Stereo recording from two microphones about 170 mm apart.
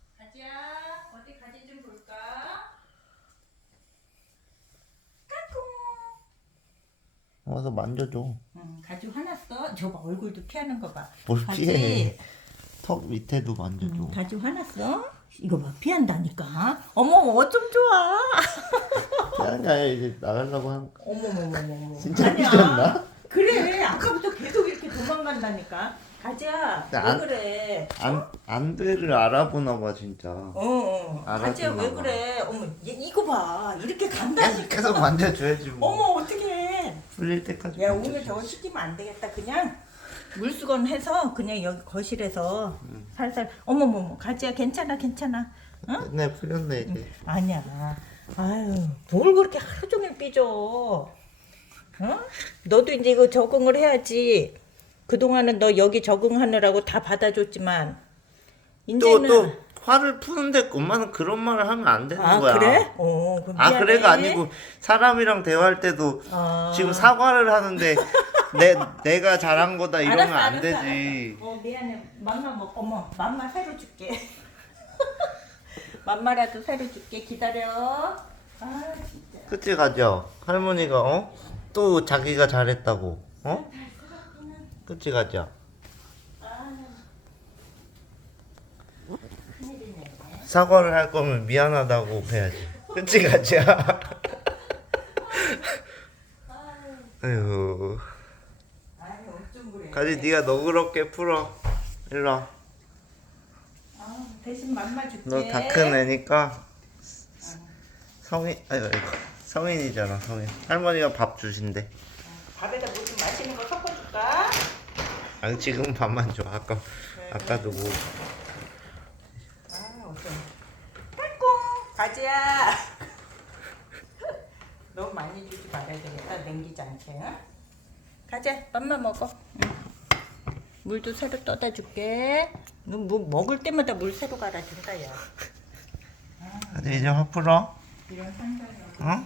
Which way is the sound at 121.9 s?
25° left (ahead or behind).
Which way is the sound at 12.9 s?
45° left (ahead or behind).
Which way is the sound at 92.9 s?
5° right (ahead or behind).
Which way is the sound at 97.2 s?
10° left (ahead or behind).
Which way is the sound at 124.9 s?
30° left (ahead or behind).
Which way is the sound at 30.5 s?
Centre (ahead or behind).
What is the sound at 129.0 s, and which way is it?
Speech, 45° left (ahead or behind).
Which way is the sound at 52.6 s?
70° left (ahead or behind).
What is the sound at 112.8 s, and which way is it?
Typewriter, 45° left (ahead or behind).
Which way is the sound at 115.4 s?
Centre (ahead or behind).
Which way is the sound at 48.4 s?
85° left.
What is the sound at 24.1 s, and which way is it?
Chuckle, 50° left (ahead or behind).